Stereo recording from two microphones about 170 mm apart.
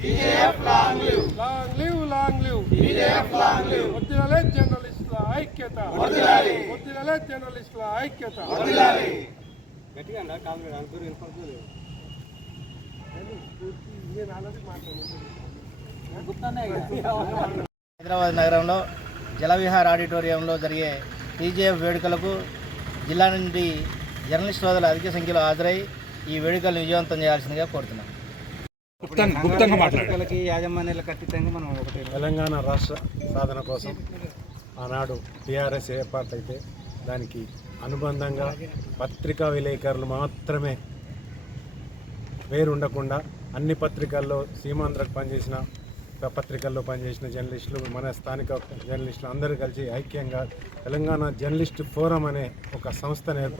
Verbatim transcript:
Tea జే F long live long live long live tea జే F long live వర్ధిల్లాలే జర్నలిస్టుల ఐక్యత వర్ధిల్లాలి వర్ధిల్లాలే జర్నలిస్టుల ఐక్యత వర్ధిల్లాలి గట్టిగా అన్న కాల్ మీద అందరూ వినపడుతుంది ఇది నాలది మాట్లాడుతున్నారు గుప్తానే హైదరాబాద్ నగరంలో జలవిహార్ ఆడిటోరియంలో జరిగే టీ జే ఎఫ్ వేడుకలకు జిల్లా నుండి జర్నలిస్ట్ సోదరులు అధిక సంఖ్యలో హాజరై ఈ వేడుకలు విజయవంతం చేయాల్సిందిగా కోరుతున్నాం. వేడుకలకి యాజమాన్యాలకు అతీతంగా మనం ఒకటి తెలంగాణ రాష్ట్ర సాధన కోసం ఆనాడు టీఆర్ఎస్ ఏర్పాటైతే దానికి అనుబంధంగా పత్రికా విలేకరులు మాత్రమే వేరుండకుండా అన్ని పత్రికల్లో సీమాంధ్రకు పనిచేసిన పత్రికల్లో పనిచేసిన జర్నలిస్టులు మన స్థానిక జర్నలిస్టులు అందరూ కలిసి ఐక్యంగా తెలంగాణ జర్నలిస్ట్ ఫోరం అనే ఒక సంస్థను ఏర్పాటు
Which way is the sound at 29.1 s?
65° left (ahead or behind).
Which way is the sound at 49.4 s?
30° left (ahead or behind).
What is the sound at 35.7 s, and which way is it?
Speech, 35° left (ahead or behind).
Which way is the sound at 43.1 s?
35° left (ahead or behind).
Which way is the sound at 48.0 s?
5° left (ahead or behind).